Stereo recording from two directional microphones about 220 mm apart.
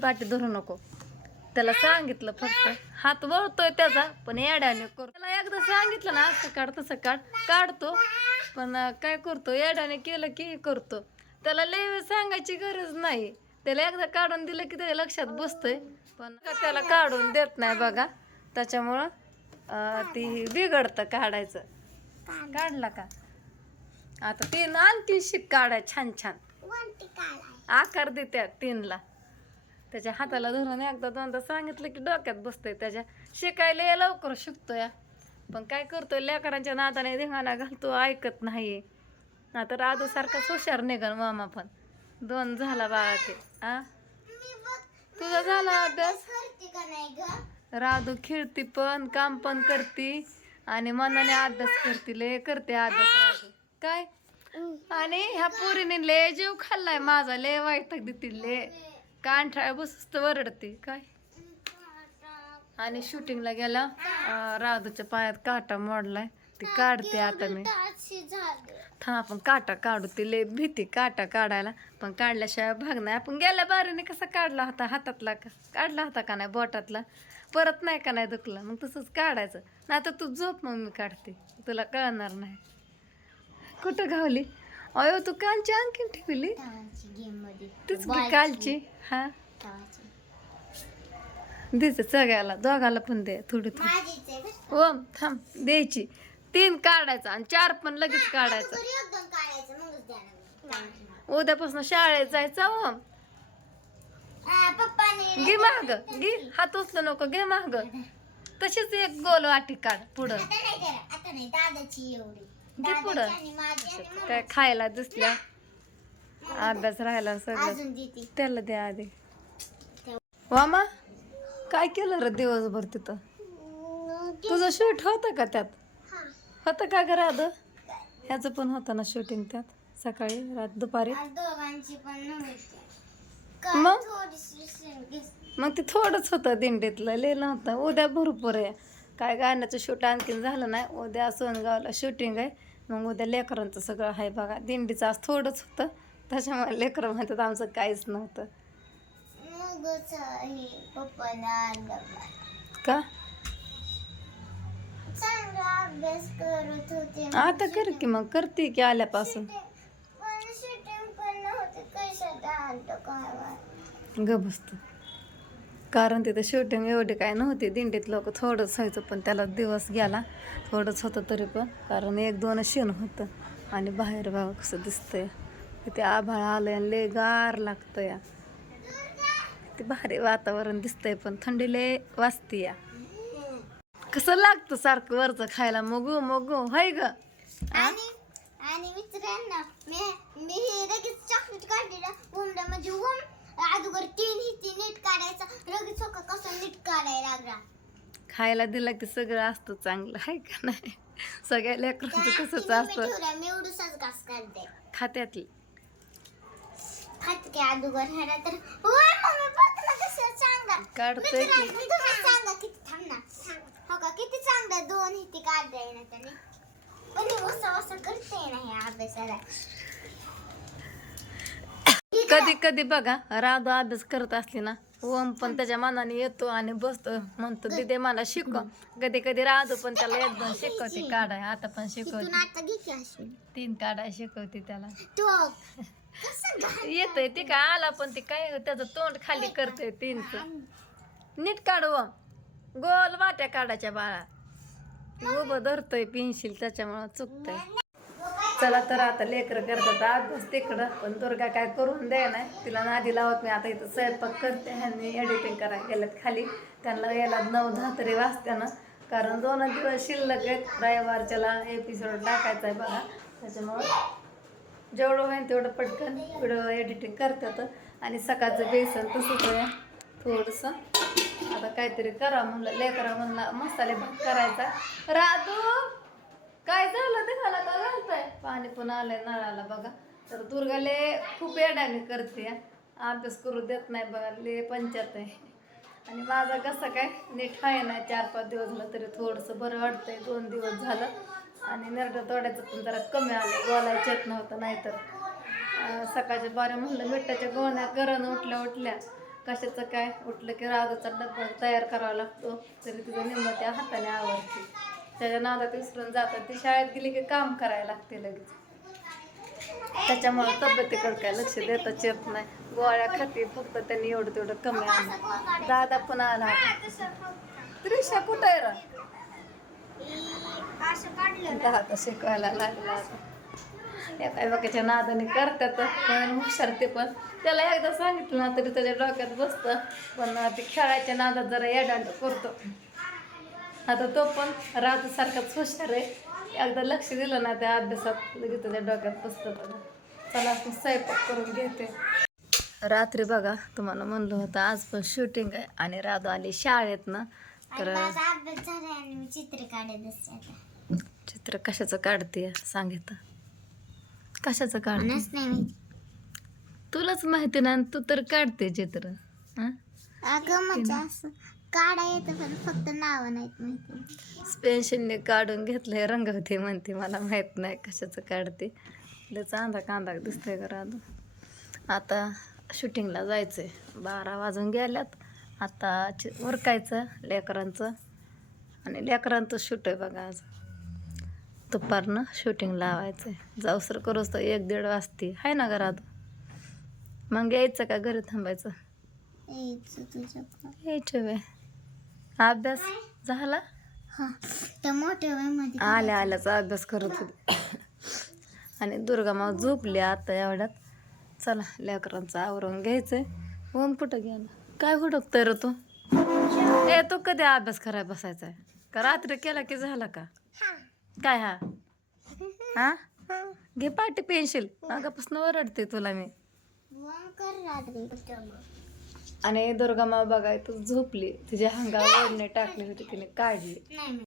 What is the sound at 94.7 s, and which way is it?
A woman's voice, 25° right (ahead or behind).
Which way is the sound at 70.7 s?
5° right (ahead or behind).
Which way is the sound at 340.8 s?
Centre (ahead or behind).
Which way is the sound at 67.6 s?
25° right (ahead or behind).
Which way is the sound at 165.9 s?
5° right (ahead or behind).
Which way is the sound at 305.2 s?
5° right (ahead or behind).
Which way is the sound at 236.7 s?
5° right (ahead or behind).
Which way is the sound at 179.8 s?
10° right (ahead or behind).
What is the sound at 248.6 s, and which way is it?
A woman's voice, 10° right (ahead or behind).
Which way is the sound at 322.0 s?
5° left (ahead or behind).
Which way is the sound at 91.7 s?
10° right (ahead or behind).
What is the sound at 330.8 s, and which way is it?
A woman's voice, 5° right (ahead or behind).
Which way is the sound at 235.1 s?
20° right (ahead or behind).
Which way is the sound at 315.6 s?
10° left (ahead or behind).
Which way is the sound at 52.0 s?
5° right (ahead or behind).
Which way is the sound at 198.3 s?
Centre (ahead or behind).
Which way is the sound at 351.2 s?
5° right (ahead or behind).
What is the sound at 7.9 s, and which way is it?
Babbling, 30° left (ahead or behind).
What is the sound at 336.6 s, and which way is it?
A woman's voice, 5° right (ahead or behind).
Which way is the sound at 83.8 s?
10° right (ahead or behind).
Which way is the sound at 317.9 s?
15° left (ahead or behind).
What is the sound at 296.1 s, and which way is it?
A woman's voice, 5° right (ahead or behind).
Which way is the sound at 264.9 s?
10° right (ahead or behind).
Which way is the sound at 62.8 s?
5° right (ahead or behind).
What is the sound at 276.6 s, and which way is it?
A woman's voice, 5° right (ahead or behind).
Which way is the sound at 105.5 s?
10° right (ahead or behind).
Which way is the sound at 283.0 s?
5° right (ahead or behind).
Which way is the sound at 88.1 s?
5° right (ahead or behind).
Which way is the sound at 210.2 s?
25° right (ahead or behind).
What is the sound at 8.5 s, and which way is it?
A woman's voice, 5° right (ahead or behind).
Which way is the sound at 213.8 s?
30° right (ahead or behind).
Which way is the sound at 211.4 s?
15° right (ahead or behind).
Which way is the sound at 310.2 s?
10° right (ahead or behind).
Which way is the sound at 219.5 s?
10° right (ahead or behind).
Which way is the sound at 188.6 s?
35° right (ahead or behind).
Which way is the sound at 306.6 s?
Centre (ahead or behind).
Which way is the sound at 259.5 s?
10° right (ahead or behind).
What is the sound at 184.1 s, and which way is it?
A woman's voice, centre (ahead or behind).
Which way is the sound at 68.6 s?
5° right (ahead or behind).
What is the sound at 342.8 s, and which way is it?
Speech, 15° right (ahead or behind).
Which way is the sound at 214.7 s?
35° right (ahead or behind).